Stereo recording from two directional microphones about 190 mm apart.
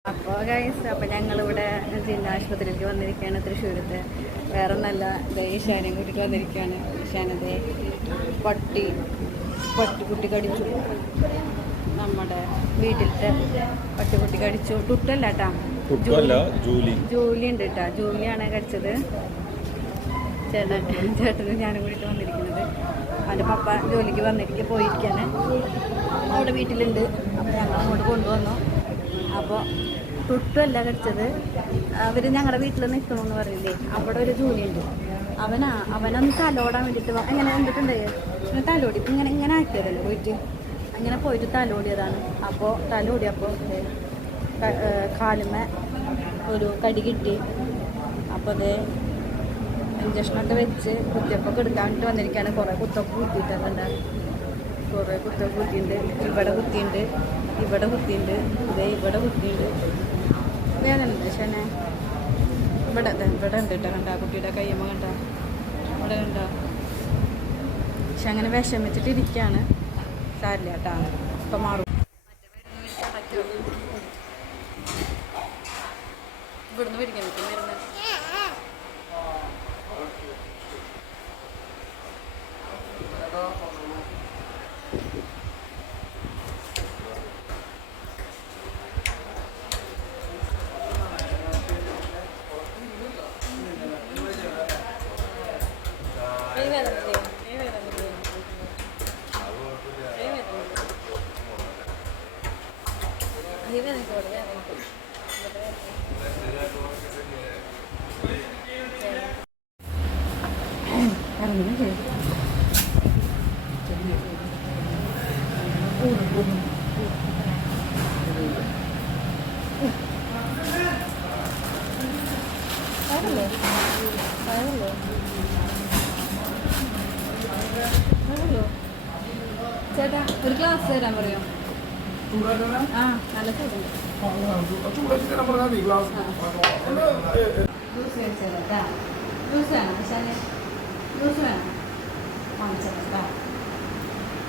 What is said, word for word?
അപ്പോൾ ഗൈസ്, അപ്പോൾ ഞങ്ങളിവിടെ ജില്ലാ ആശുപത്രിയിലേക്ക് വന്നിരിക്കുകയാണ്, തൃശ്ശൂരത്തെ. വേറെ നല്ല ഈശാനെയും കൂട്ടിയിട്ട് വന്നിരിക്കുകയാണ്. ഈശാനത്തെ പട്ടി പട്ടിക്കുട്ടി കടിച്ചു, നമ്മുടെ വീട്ടിലത്തെ പട്ടിക്കുട്ടി കടിച്ചു. ടുട്ടല്ല കേട്ടാ, ജൂലി ഉണ്ട് കേട്ടാ, ജൂലിയാണ് കടിച്ചത്. ചേട്ടൻ ചേട്ടനും ഞാനും കൂടിയിട്ട് വന്നിരിക്കുന്നത്. അവൻ്റെ പപ്പ ജോലിക്ക് വന്നിരിക്കുക പോയിരിക്കാണ്, അവിടെ വീട്ടിലുണ്ട്. അപ്പോൾ ഞങ്ങൾ അങ്ങോട്ട് കൊണ്ടുവന്നു. അപ്പോൾ ടുട്ടല്ല കടിച്ചത്. അവർ ഞങ്ങളുടെ വീട്ടിൽ നിൽക്കണമെന്ന് പറയില്ലേ, അവിടെ ഒരു ജോലിയുണ്ട്. അവനാ അവനൊന്ന് തലോടാൻ വേണ്ടിയിട്ട് എങ്ങനെ കണ്ടിട്ടുണ്ട്, ഇങ്ങനെ തലോടി ഇങ്ങനെ ഇങ്ങനെ ആക്കിയതല്ലോ പോയിട്ട്, അങ്ങനെ പോയിട്ട് തലോടിയതാണ്. അപ്പോൾ തലോടിയപ്പോൾ കാലുമ ഒരു കടി കിട്ടി. അപ്പോൾ അത് ഇഞ്ചക്ഷനൊക്കെ വെച്ച് കുത്തിയപ്പൊക്കെ എടുക്കാൻ വേണ്ടിയിട്ട് വന്നിരിക്കുകയാണ്. കുറേ കുത്തൊക്കെ കുത്തിയിട്ടൊക്കെ ഉണ്ടാകും, കുറേ കുത്തൊക്കെ കുത്തിയിട്ടുണ്ട്. ഇവിടെ കുത്തിയുണ്ട്, ഇവിടെ കുത്തിയുണ്ട്, ഇതേ ഇവിടെ കുത്തിയുണ്ട്. വേദന ഉണ്ട് പക്ഷേ ഇവിടെ ഇവിടെ ഉണ്ട് കേട്ടോ, കണ്ട കുട്ടിയുടെ കയ്യമ്മ കണ്ട ഇവിടെ കണ്ട. പക്ഷെ അങ്ങനെ വിഷം വെച്ചിട്ടിരിക്കുകയാണ്. സാരില്ല കേട്ടാ, ഇപ്പം മാറും. ഇവിടുന്ന് പിടിക്കാൻ പറ്റും മരുന്ന്. ചേട്ടാ ഒരു ഗ്ലാസ് തരാൻ പറയോ? ആ നല്ല ചൂടുണ്ട്. ജ്യൂസ് മേടിച്ചേരാ, ജ്യൂസ് വേണം പക്ഷേ ജ്യൂസ് വേണം വാങ്ങിച്ചേരാ.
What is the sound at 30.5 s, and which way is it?
Speech, 15° left (ahead or behind).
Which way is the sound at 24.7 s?
Centre (ahead or behind).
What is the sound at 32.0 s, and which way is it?
Speech, 10° left (ahead or behind).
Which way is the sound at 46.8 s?
30° left (ahead or behind).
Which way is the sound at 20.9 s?
5° left (ahead or behind).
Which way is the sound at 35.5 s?
20° left (ahead or behind).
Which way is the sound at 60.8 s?
25° left (ahead or behind).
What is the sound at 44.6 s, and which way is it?
A woman's voice, 15° left (ahead or behind).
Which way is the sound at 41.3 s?
15° left (ahead or behind).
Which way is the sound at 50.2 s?
25° left (ahead or behind).